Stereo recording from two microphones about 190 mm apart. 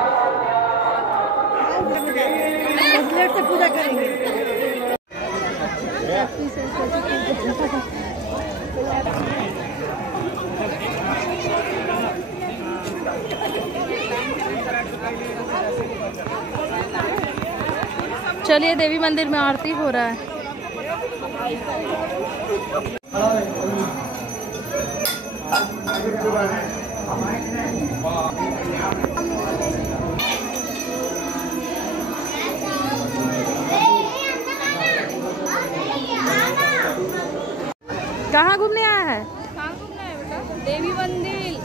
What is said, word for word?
से पूजा करेंगे। चलिए देवी मंदिर में आरती हो रहा है। कहाँ घूमने आया है? कहाँ घूमना है बेटा? देवी मंदिर।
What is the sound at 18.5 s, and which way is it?
A woman's voice, 5° left (ahead or behind).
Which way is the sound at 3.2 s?
30° left (ahead or behind).